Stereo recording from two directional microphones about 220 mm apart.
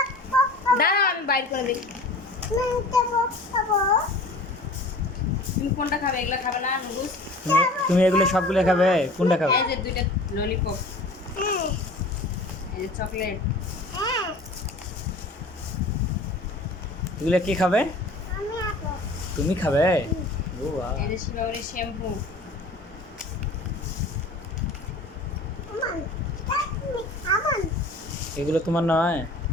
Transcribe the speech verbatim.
দাঁড়াও আমি বাইর করে দিই। তুমি কোনটা খাবে? এগুলা খাবে না নুডলস? তুমি এগুলো সবগুলো খাবে? কোনটা খাবে? এই যে দুইটা ললিপপ, এই যে চকলেট, এগুলো কি খাবে? আমি খাবো। তুমি খাবে? ও বাহ। এই যে শিবাউরি শ্যাম্পু, এগুলো তোমার নয়?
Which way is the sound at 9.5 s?
45° left (ahead or behind).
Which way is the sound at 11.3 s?
40° left (ahead or behind).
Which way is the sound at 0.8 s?
45° left (ahead or behind).